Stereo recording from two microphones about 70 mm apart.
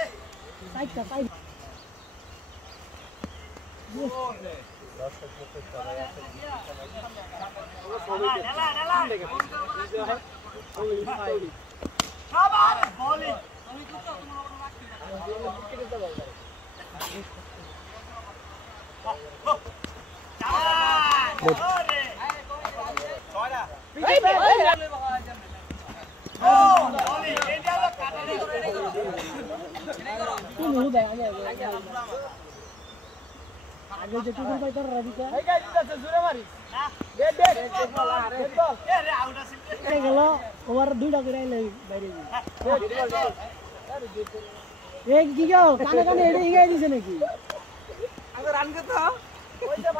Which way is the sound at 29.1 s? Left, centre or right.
Centre.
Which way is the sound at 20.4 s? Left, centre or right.
Centre.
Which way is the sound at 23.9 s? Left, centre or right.
Right.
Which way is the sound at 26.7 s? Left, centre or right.
Centre.